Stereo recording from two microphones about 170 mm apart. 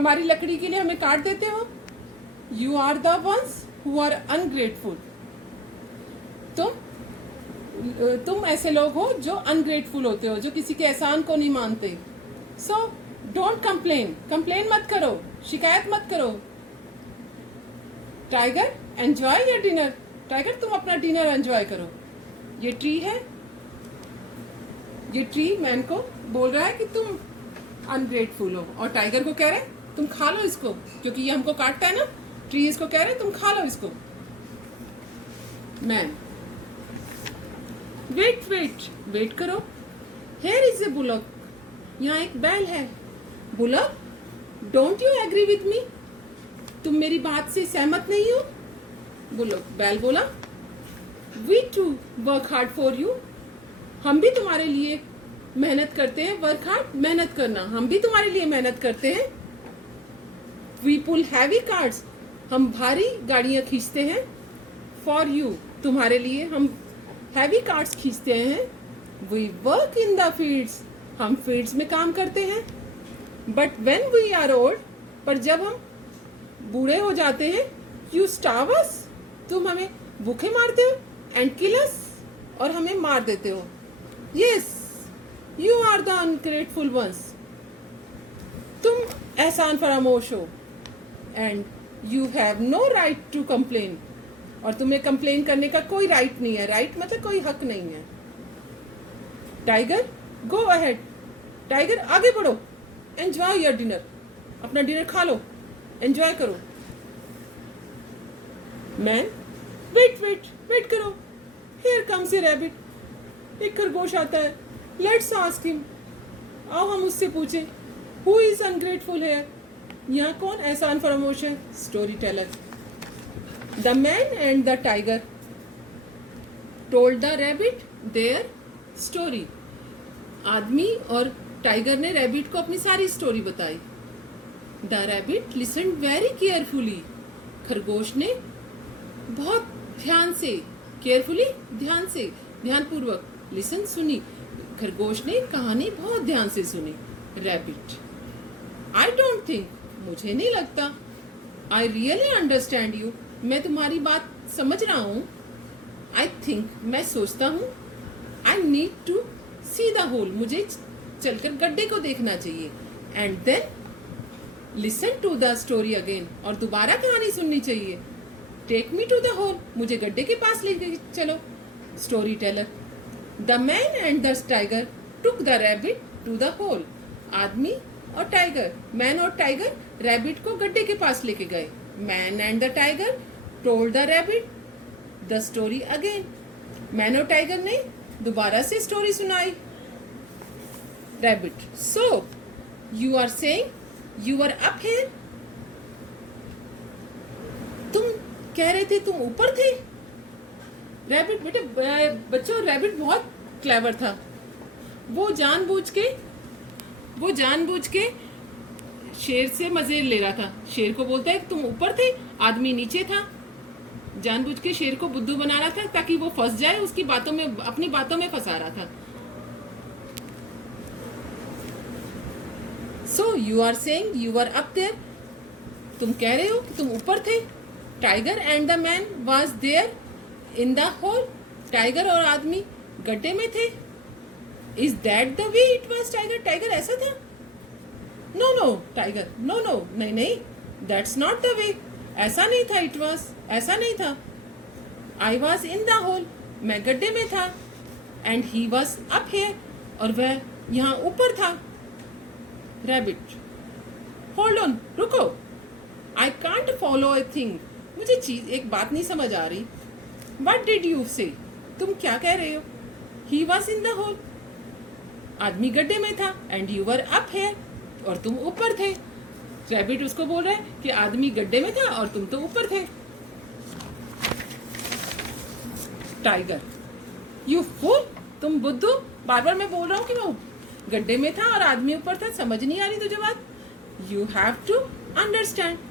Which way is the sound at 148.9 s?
45° right (ahead or behind).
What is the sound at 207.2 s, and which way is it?
A woman's voice, 50° right (ahead or behind).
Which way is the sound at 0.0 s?
35° right (ahead or behind).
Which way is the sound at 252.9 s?
45° right (ahead or behind).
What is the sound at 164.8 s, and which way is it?
A woman's voice, 45° right (ahead or behind).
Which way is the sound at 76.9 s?
40° right (ahead or behind).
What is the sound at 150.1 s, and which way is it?
A woman's voice, 45° right (ahead or behind).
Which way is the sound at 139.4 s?
45° right (ahead or behind).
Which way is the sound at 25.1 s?
40° right (ahead or behind).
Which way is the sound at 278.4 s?
40° right (ahead or behind).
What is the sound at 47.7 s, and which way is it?
A woman's voice, 40° right (ahead or behind).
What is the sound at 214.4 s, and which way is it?
Speech, 40° right (ahead or behind).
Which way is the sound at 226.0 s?
45° right (ahead or behind).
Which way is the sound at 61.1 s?
45° right (ahead or behind).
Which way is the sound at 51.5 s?
40° right (ahead or behind).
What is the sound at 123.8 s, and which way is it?
A woman's voice, 45° right (ahead or behind).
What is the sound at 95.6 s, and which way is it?
A woman's voice, 40° right (ahead or behind).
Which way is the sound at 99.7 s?
45° right (ahead or behind).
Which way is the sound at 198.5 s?
45° right (ahead or behind).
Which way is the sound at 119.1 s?
40° right (ahead or behind).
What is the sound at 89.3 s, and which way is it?
A woman's voice, 40° right (ahead or behind).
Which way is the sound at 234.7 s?
45° right (ahead or behind).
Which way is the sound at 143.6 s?
40° right (ahead or behind).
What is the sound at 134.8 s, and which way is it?
A woman's voice, 45° right (ahead or behind).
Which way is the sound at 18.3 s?
40° right (ahead or behind).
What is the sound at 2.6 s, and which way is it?
A woman's voice, 40° right (ahead or behind).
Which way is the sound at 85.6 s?
45° right (ahead or behind).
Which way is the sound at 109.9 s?
40° right (ahead or behind).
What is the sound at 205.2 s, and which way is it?
A woman's voice, 40° right (ahead or behind).